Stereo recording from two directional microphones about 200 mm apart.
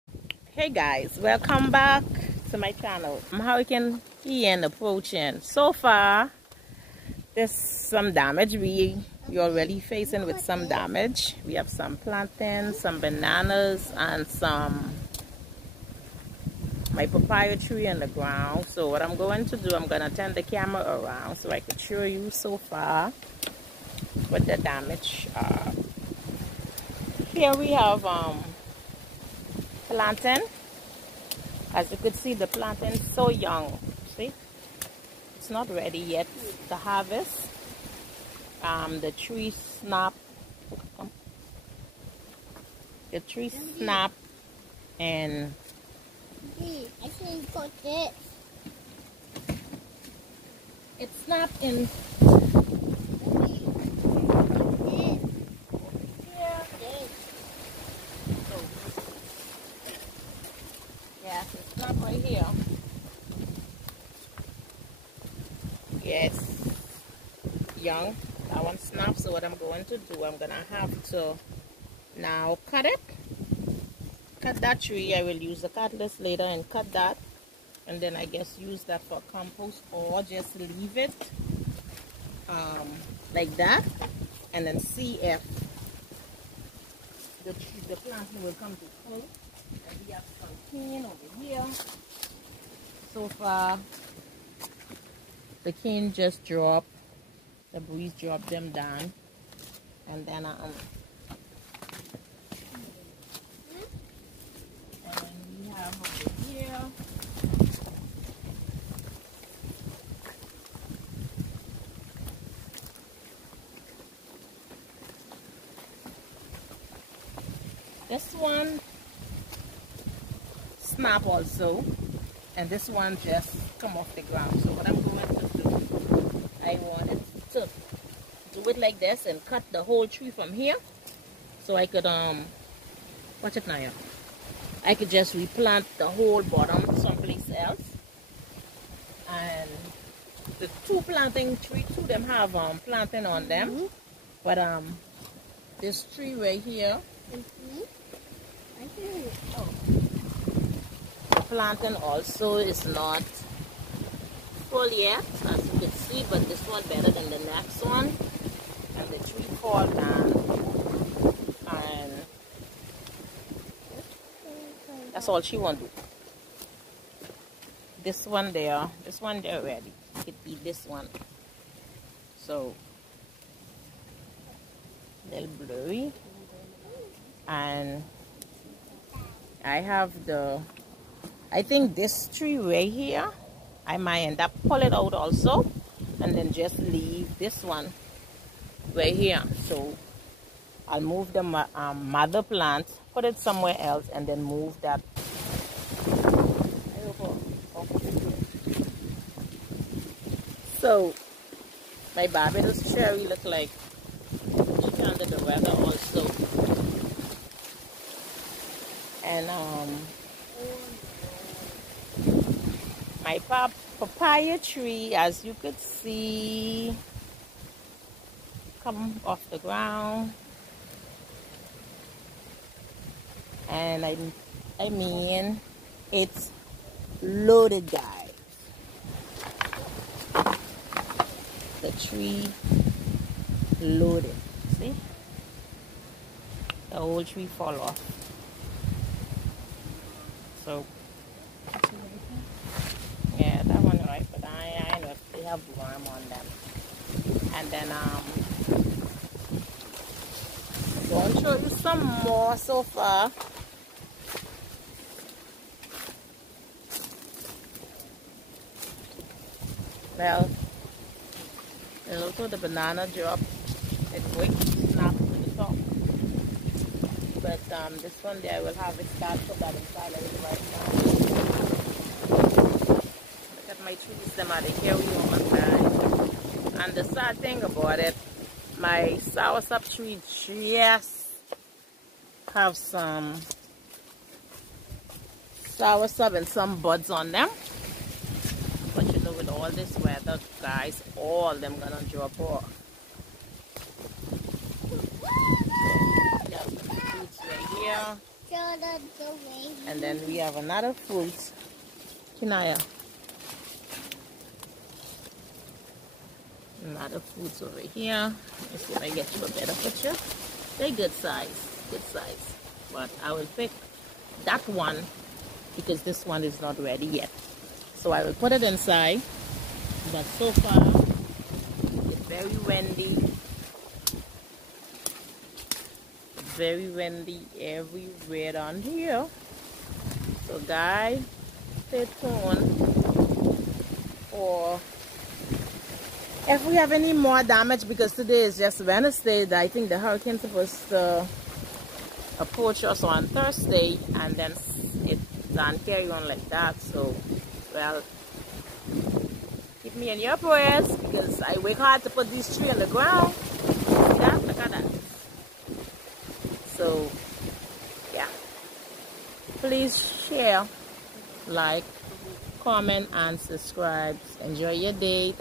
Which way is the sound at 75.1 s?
35° left (ahead or behind).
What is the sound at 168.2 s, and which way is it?
Speech, 10° right (ahead or behind).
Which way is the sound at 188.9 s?
Centre (ahead or behind).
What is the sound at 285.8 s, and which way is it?
Speech, 20° right (ahead or behind).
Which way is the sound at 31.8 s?
10° right (ahead or behind).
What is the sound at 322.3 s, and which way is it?
Speech, 15° right (ahead or behind).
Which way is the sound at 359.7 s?
10° right (ahead or behind).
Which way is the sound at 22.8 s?
15° right (ahead or behind).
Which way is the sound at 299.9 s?
5° right (ahead or behind).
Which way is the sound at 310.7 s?
5° right (ahead or behind).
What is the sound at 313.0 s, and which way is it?
Speech, centre (ahead or behind).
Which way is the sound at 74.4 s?
50° left (ahead or behind).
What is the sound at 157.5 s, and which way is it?
Speech, 20° right (ahead or behind).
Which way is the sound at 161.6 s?
15° right (ahead or behind).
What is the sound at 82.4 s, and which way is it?
Speech, 50° left (ahead or behind).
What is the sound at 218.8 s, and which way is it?
Speech, 5° right (ahead or behind).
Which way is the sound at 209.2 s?
15° right (ahead or behind).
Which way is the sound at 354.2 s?
10° right (ahead or behind).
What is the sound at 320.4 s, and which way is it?
Speech, 35° right (ahead or behind).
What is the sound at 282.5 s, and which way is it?
Speech, 20° right (ahead or behind).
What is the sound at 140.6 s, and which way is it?
Speech, 50° right (ahead or behind).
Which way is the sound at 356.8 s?
10° right (ahead or behind).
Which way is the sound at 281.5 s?
35° right (ahead or behind).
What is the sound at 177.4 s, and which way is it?
Speech, 10° right (ahead or behind).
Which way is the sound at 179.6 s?
10° right (ahead or behind).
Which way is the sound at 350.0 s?
10° right (ahead or behind).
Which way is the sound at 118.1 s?
40° right (ahead or behind).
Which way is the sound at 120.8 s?
60° right (ahead or behind).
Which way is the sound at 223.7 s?
10° right (ahead or behind).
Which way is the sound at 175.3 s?
5° right (ahead or behind).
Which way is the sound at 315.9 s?
20° right (ahead or behind).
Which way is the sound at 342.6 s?
20° right (ahead or behind).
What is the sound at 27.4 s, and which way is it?
Speech, 5° right (ahead or behind).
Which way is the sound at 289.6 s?
Centre (ahead or behind).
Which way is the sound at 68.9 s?
50° left (ahead or behind).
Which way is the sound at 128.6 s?
55° right (ahead or behind).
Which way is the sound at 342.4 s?
20° right (ahead or behind).